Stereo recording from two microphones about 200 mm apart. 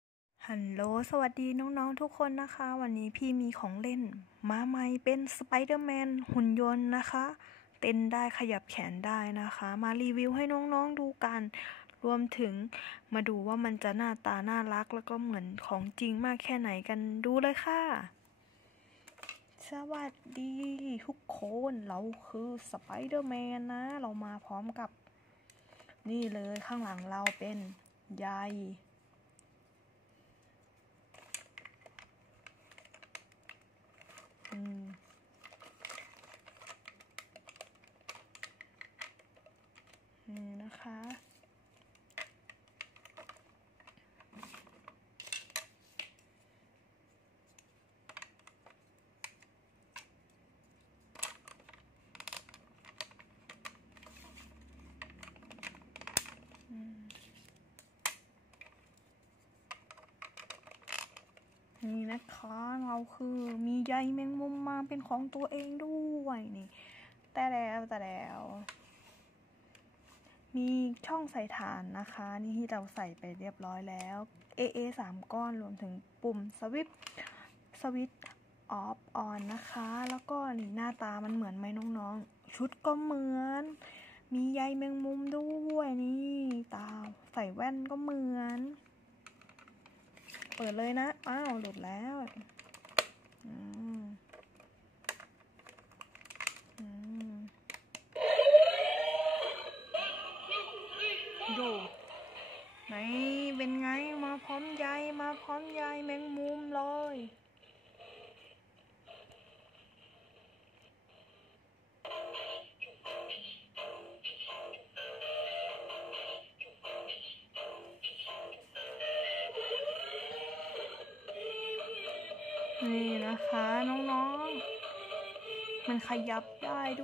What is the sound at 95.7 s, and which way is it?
Typing, 10° right (ahead or behind).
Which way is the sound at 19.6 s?
Centre (ahead or behind).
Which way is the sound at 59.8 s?
5° right (ahead or behind).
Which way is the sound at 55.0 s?
5° right (ahead or behind).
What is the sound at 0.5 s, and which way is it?
Speech, 40° left (ahead or behind).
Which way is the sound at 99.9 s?
5° right (ahead or behind).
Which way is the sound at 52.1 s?
5° right (ahead or behind).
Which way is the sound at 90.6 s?
15° left (ahead or behind).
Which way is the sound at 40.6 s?
5° left (ahead or behind).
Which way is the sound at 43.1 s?
15° right (ahead or behind).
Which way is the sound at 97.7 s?
5° right (ahead or behind).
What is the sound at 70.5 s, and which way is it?
Speech, 10° left (ahead or behind).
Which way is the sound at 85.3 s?
5° right (ahead or behind).